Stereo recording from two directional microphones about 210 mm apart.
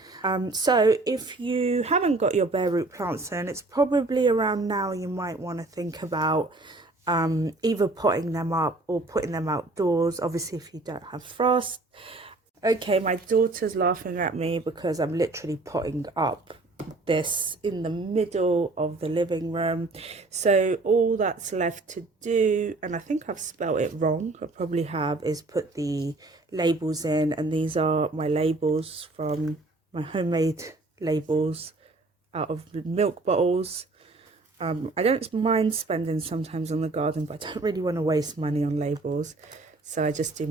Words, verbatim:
Um, so if you haven't got your bare root plants, then it's probably around now you might want to think about um, either potting them up or putting them outdoors, obviously if you don't have frost. Okay, my daughter's laughing at me because I'm literally potting up this in the middle of the living room. So all that's left to do, and I think I've spelled it wrong, I probably have, is put the labels in, and these are my labels from my homemade labels out of milk bottles. um I don't mind spending sometimes on the garden, but I don't really want to waste money on labels, so I just do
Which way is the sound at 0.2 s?
20° right (ahead or behind).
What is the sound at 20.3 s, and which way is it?
Speech, 35° right (ahead or behind).